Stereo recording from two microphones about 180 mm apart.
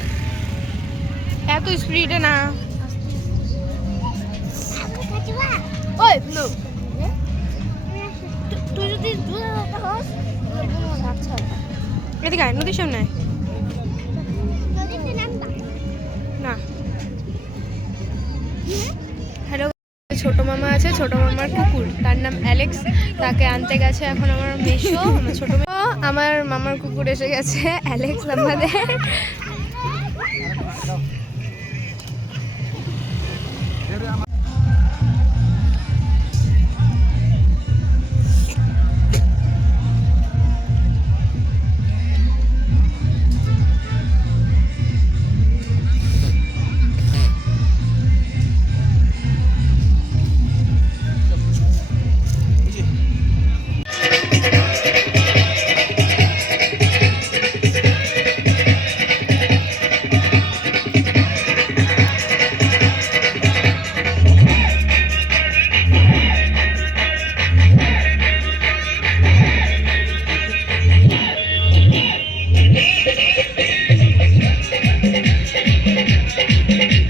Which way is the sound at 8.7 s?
15° left (ahead or behind).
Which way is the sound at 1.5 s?
Centre (ahead or behind).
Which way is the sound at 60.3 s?
25° right (ahead or behind).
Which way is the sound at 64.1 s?
20° right (ahead or behind).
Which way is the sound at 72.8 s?
50° left (ahead or behind).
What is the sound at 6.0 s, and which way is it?
Speech, 20° left (ahead or behind).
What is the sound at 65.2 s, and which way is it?
Music, 10° right (ahead or behind).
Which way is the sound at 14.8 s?
55° right (ahead or behind).